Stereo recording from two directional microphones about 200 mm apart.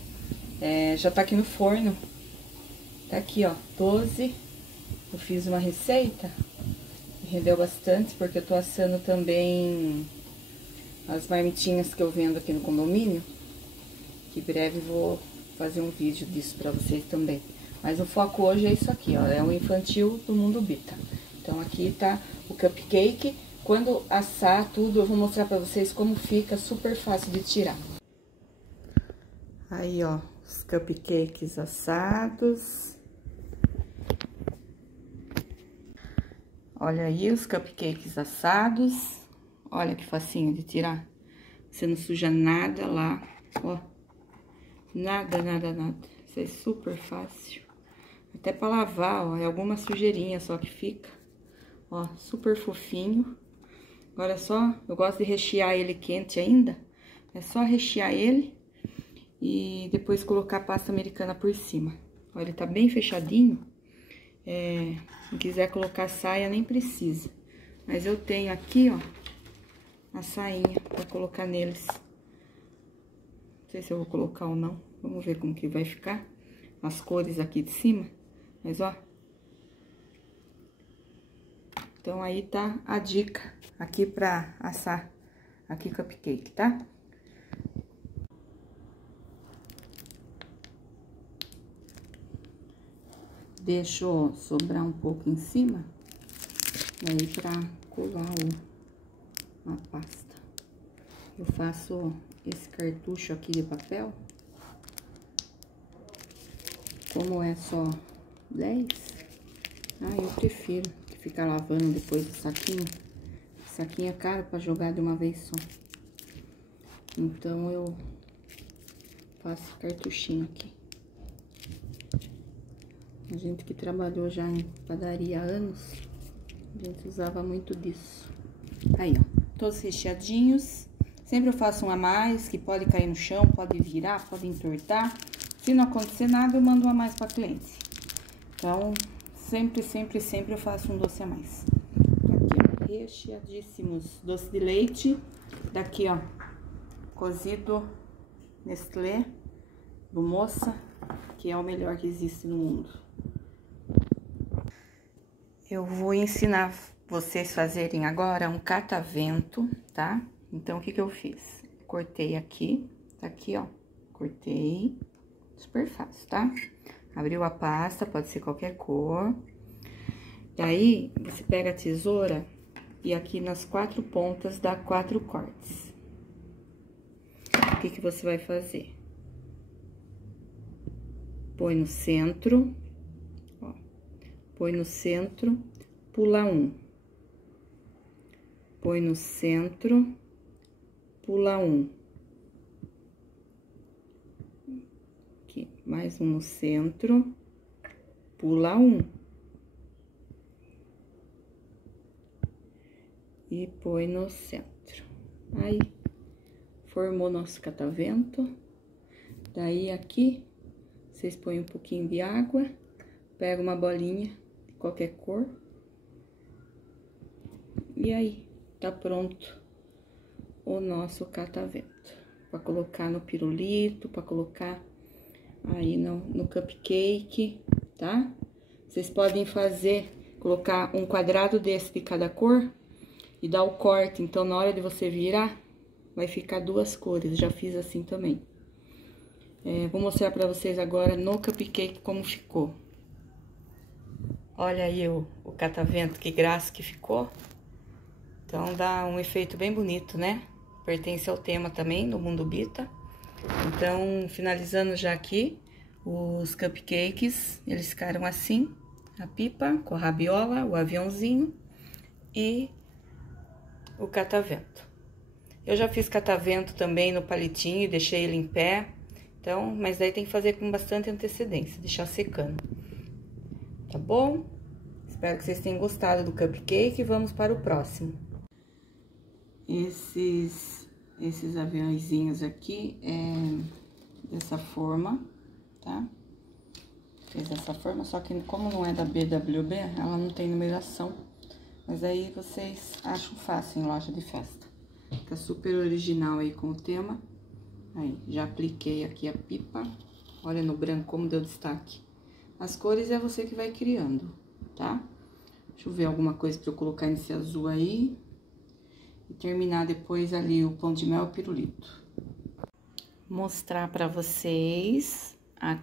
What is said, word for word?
É, já tá aqui no forno. Tá aqui, ó, doze. Eu fiz uma receita. Rendeu bastante, porque eu tô assando também as marmitinhas que eu vendo aqui no condomínio. Que em breve vou fazer um vídeo disso pra vocês também. Mas o foco hoje é isso aqui, ó. É o infantil do Mundo Bita. Então, aqui tá o cupcake. Quando assar tudo, eu vou mostrar pra vocês como fica, super fácil de tirar. Aí, ó, os cupcakes assados. Olha aí os cupcakes assados. Olha que facinho de tirar. Você não suja nada lá, ó. Nada, nada, nada. Isso é super fácil. Até pra lavar, ó, é alguma sujeirinha só que fica. Ó, super fofinho. Agora é só, eu gosto de rechear ele quente ainda. É só rechear ele e depois colocar pasta americana por cima. Ó, ele tá bem fechadinho. É, se quiser colocar saia, nem precisa. Mas eu tenho aqui, ó, a sainha pra colocar neles. Não sei se eu vou colocar ou não. Vamos ver como que vai ficar as cores aqui de cima. Mas, ó. Então, aí tá a dica aqui pra assar aqui cupcake, tá? Deixo sobrar um pouco em cima, aí pra colar o, a pasta. Eu faço esse cartucho aqui de papel. Como é só dez, ah, eu prefiro ficar lavando depois o saquinho. O saquinho é caro pra jogar de uma vez só. Então, eu faço cartuchinho aqui. A gente que trabalhou já em padaria há anos, a gente usava muito disso. Aí, ó, todos recheadinhos. Sempre eu faço um a mais, que pode cair no chão, pode virar, pode entortar. Se não acontecer nada, eu mando um a mais pra cliente. Então, sempre, sempre, sempre eu faço um doce a mais. Aqui, ó, recheadíssimos. Doce de leite. Daqui, ó, cozido Nestlé, do Moça, que é o melhor que existe no mundo. Eu vou ensinar vocês fazerem agora um catavento, tá? Então, o que que eu fiz? Cortei aqui, tá aqui, ó, cortei, super fácil, tá? Abriu a pasta, pode ser qualquer cor. E aí, você pega a tesoura e aqui nas quatro pontas dá quatro cortes. O que que você vai fazer? Põe no centro, ó, põe no centro, pula um. Põe no centro, pula um. Aqui, mais um no centro, pula um. E põe no centro. Aí, formou nosso catavento. Daí, aqui, vocês põem um pouquinho de água, pega uma bolinha de qualquer cor. E aí, tá pronto o nosso catavento. Pra colocar no pirulito, pra colocar aí no, no cupcake, tá? Vocês podem fazer, colocar um quadrado desse de cada cor e dar o corte. Então, na hora de você virar, vai ficar duas cores. Já fiz assim também. É, vou mostrar pra vocês agora no cupcake como ficou. Olha aí o, o catavento, que graça que ficou. Então, dá um efeito bem bonito, né? Pertence ao tema também, do Mundo Bita. Então, finalizando já aqui, os cupcakes, eles ficaram assim. A pipa com a rabiola, o aviãozinho e o catavento. Eu já fiz catavento também no palitinho e deixei ele em pé. Então, mas daí tem que fazer com bastante antecedência, deixar secando. Tá bom? Espero que vocês tenham gostado do cupcake e vamos para o próximo. Esses, esses aviãozinhos aqui é dessa forma, tá? Fez dessa forma, só que como não é da B W B, ela não tem numeração. Mas aí vocês acham fácil em loja de festa. Fica super original aí com o tema. Aí, já apliquei aqui a pipa. Olha no branco como deu destaque. As cores é você que vai criando, tá? Deixa eu ver alguma coisa pra eu colocar nesse azul aí. E terminar depois ali o pão de mel e o pirulito. Mostrar pra vocês a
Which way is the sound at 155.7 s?
Centre (ahead or behind).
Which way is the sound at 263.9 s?
5° left (ahead or behind).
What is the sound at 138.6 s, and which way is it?
A woman's voice, 30° left (ahead or behind).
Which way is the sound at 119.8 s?
25° left (ahead or behind).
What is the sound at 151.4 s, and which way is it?
A woman's voice, 25° left (ahead or behind).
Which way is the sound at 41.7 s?
Centre (ahead or behind).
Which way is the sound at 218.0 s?
10° left (ahead or behind).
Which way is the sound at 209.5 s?
20° left (ahead or behind).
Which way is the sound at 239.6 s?
10° left (ahead or behind).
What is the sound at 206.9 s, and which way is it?
Speech, 15° left (ahead or behind).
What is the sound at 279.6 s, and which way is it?
A woman's voice, 5° left (ahead or behind).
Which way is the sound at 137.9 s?
90° left.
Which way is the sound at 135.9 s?
30° left (ahead or behind).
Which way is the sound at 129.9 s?
30° left (ahead or behind).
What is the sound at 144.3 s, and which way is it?
Speech, 35° left (ahead or behind).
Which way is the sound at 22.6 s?
35° left (ahead or behind).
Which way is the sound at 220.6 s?
15° left (ahead or behind).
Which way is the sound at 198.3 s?
15° left (ahead or behind).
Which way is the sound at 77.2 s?
10° right (ahead or behind).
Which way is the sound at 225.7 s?
10° left (ahead or behind).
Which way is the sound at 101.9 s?
30° left (ahead or behind).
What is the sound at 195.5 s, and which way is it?
Speech, 10° left (ahead or behind).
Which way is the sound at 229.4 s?
Centre (ahead or behind).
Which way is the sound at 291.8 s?
30° left (ahead or behind).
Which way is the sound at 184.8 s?
10° left (ahead or behind).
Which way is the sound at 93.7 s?
30° left (ahead or behind).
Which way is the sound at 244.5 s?
5° left (ahead or behind).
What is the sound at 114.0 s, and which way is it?
A woman's voice, 25° left (ahead or behind).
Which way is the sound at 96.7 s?
65° left (ahead or behind).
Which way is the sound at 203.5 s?
15° left (ahead or behind).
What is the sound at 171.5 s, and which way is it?
Speech, 5° left (ahead or behind).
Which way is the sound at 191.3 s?
15° left (ahead or behind).